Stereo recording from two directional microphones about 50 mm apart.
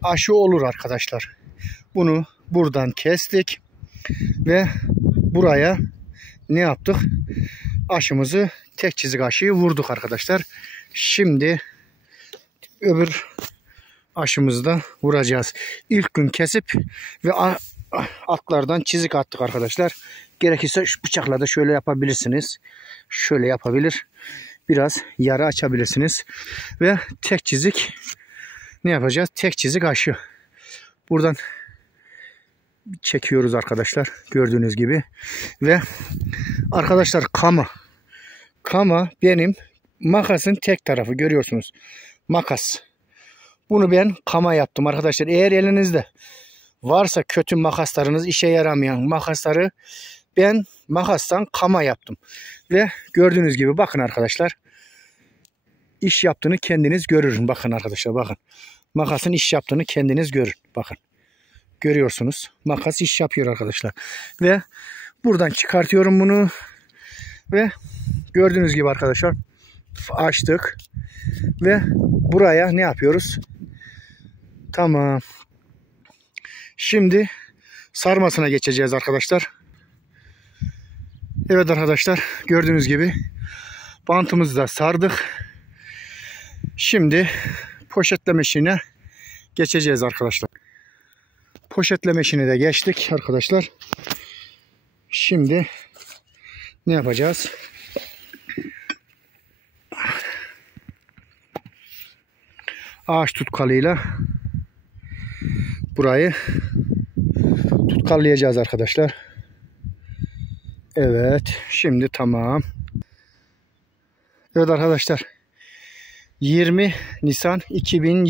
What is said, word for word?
aşı olur arkadaşlar. Bunu buradan kestik ve buraya ne yaptık? Aşımızı, tek çizik aşıyı vurduk arkadaşlar. Şimdi öbür aşımızı da vuracağız. İlk gün kesip ve altlardan çizik attık arkadaşlar. Gerekirse şu bıçakla da şöyle yapabilirsiniz. Şöyle yapabilir. Biraz yara açabilirsiniz. Ve tek çizik ne yapacağız? Tek çizik aşı. Buradan çekiyoruz arkadaşlar. Gördüğünüz gibi. Ve arkadaşlar kama. Kama benim makasın tek tarafı. Görüyorsunuz. Makas. Bunu ben kama yaptım arkadaşlar. Eğer elinizde varsa kötü makaslarınız, işe yaramayan makasları, ben makastan kama yaptım. Ve gördüğünüz gibi bakın arkadaşlar. İş yaptığını kendiniz görürün. Bakın arkadaşlar bakın. Makasın iş yaptığını kendiniz görün. Bakın. Görüyorsunuz. Makas iş yapıyor arkadaşlar. Ve buradan çıkartıyorum bunu. Ve gördüğünüz gibi arkadaşlar açtık. Ve buraya ne yapıyoruz? Tamam. Şimdi sarmasına geçeceğiz arkadaşlar. Evet arkadaşlar, gördüğünüz gibi bantımızı da sardık. Şimdi poşetleme işine geçeceğiz arkadaşlar. Poşetleme işine de geçtik arkadaşlar. Şimdi ne yapacağız? Ağaç tutkalıyla burayı tutkallayacağız arkadaşlar. Evet, şimdi tamam. Evet arkadaşlar, yirmi Nisan iki bin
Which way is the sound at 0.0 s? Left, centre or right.
Centre.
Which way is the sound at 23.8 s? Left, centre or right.
Centre.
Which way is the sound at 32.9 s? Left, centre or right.
Left.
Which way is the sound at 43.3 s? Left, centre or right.
Left.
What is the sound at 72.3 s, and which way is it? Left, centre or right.
Speech, left.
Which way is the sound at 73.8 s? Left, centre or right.
Left.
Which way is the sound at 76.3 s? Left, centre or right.
Centre.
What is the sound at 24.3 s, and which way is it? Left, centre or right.
Speech, left.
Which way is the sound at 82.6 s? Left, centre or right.
Centre.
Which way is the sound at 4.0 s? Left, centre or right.
Left.